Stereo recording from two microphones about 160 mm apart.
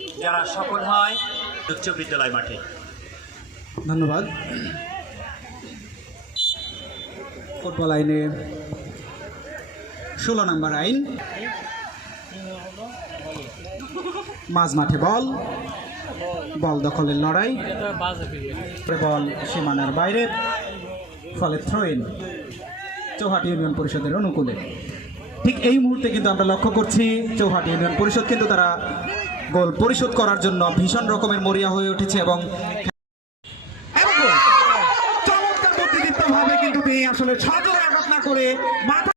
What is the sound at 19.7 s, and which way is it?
A man's voice, 55° left (ahead or behind).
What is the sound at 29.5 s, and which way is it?
A man's voice, 40° left (ahead or behind).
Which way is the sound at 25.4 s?
70° left (ahead or behind).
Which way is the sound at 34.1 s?
20° right (ahead or behind).